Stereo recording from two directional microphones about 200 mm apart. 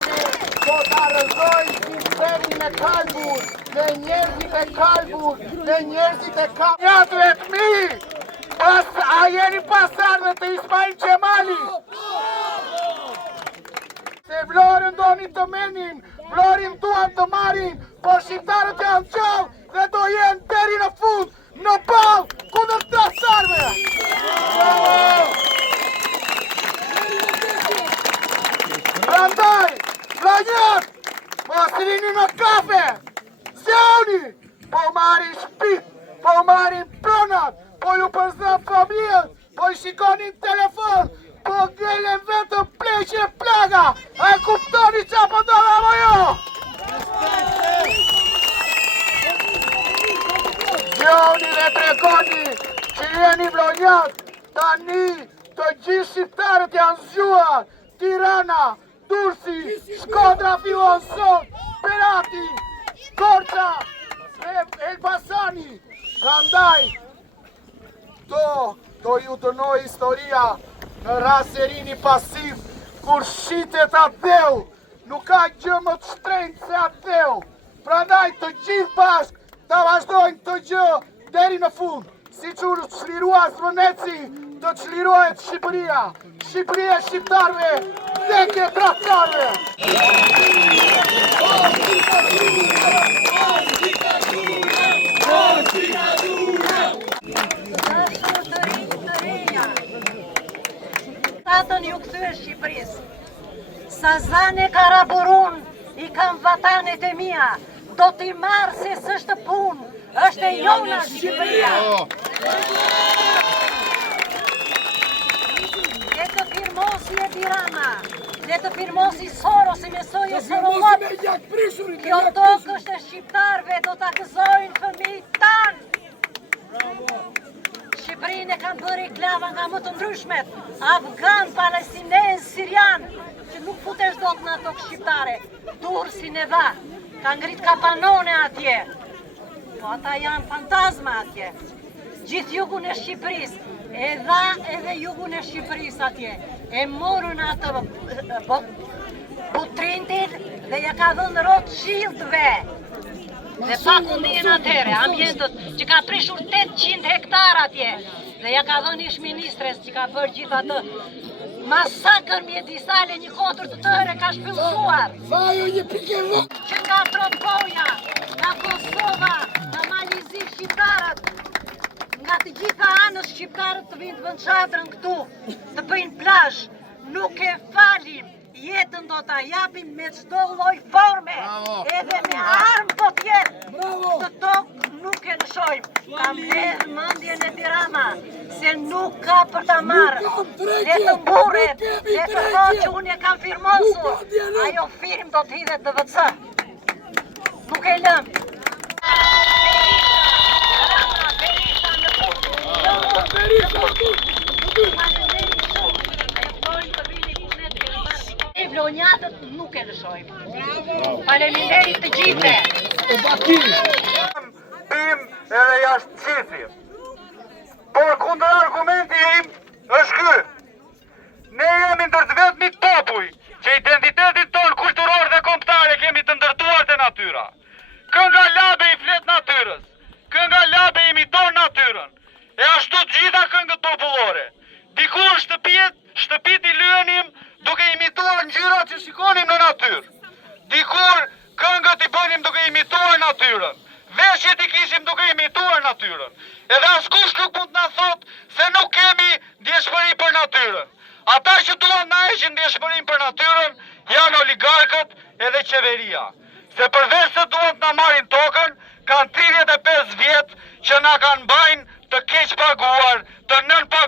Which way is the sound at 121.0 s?
65° right (ahead or behind).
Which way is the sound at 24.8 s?
20° left (ahead or behind).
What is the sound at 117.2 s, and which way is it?
Speech, 65° right (ahead or behind).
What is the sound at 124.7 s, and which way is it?
Speech, 65° right (ahead or behind).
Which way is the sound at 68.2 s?
5° right (ahead or behind).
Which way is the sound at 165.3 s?
50° right (ahead or behind).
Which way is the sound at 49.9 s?
55° right (ahead or behind).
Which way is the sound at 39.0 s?
Centre (ahead or behind).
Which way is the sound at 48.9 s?
55° left (ahead or behind).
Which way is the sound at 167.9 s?
65° right (ahead or behind).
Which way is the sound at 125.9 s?
65° right (ahead or behind).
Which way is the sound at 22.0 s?
5° right (ahead or behind).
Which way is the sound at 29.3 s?
Centre (ahead or behind).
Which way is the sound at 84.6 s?
Centre (ahead or behind).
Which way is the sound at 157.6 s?
5° left (ahead or behind).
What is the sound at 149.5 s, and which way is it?
Speech, centre (ahead or behind).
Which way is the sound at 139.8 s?
5° left (ahead or behind).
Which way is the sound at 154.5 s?
5° left (ahead or behind).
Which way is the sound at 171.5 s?
65° right (ahead or behind).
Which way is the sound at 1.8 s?
60° right (ahead or behind).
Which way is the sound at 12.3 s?
25° left (ahead or behind).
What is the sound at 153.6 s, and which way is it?
Speech, 70° right (ahead or behind).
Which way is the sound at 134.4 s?
Centre (ahead or behind).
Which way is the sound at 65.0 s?
5° right (ahead or behind).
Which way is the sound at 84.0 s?
15° right (ahead or behind).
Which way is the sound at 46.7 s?
35° left (ahead or behind).